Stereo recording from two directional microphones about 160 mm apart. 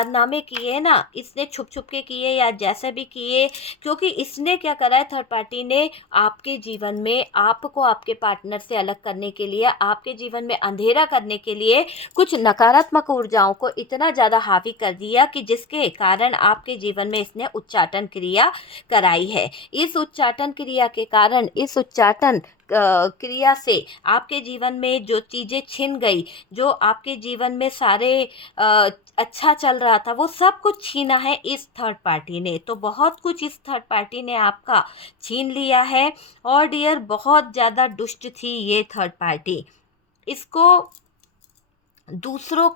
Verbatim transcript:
नामे किए ना, इसने छुप छुप के किए या जैसे भी किए, क्योंकि इसने क्या करा है, थर्ड पार्टी ने आपके जीवन में आपको आपके पार्टनर से अलग करने के लिए, आपके जीवन में अंधेरा करने के लिए कुछ नकारात्मक ऊर्जाओं को इतना ज़्यादा हावी कर दिया कि जिसके कारण आपके जीवन में इसने उच्चाटन क्रिया कराई है। इस उच्चाटन क्रिया के कारण, इस उच्चाटन क्रिया से आपके जीवन में जो चीज़ें छिन गई, जो आपके जीवन में सारे आ, अच्छा चल रहा था, वो सब कुछ छीना है इस थर्ड पार्टी ने। तो बहुत कुछ इस थर्ड पार्टी ने आपका छीन लिया है। और डियर, बहुत ज़्यादा दुष्ट थी ये थर्ड पार्टी। इसको दूसरों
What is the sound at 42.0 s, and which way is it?
A woman's voice, 45° left (ahead or behind).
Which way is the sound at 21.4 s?
30° left (ahead or behind).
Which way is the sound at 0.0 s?
40° left (ahead or behind).